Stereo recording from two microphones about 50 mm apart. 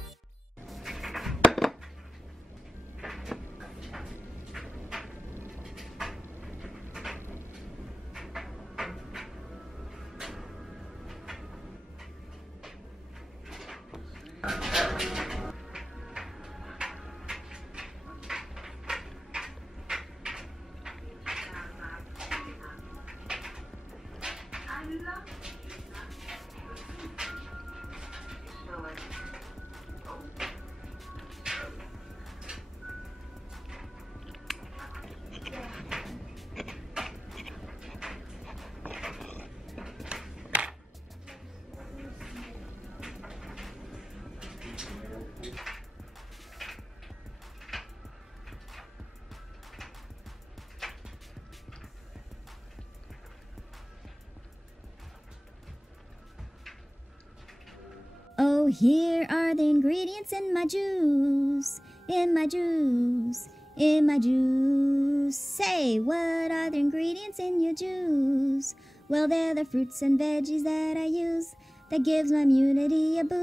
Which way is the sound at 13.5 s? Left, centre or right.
Centre.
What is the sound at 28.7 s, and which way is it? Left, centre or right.
Music, centre.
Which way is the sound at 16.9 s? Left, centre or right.
Centre.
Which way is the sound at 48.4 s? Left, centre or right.
Centre.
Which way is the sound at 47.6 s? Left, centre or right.
Centre.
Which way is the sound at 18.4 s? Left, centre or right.
Centre.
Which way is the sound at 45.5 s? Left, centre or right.
Centre.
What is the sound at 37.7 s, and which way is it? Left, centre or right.
Vehicle, centre.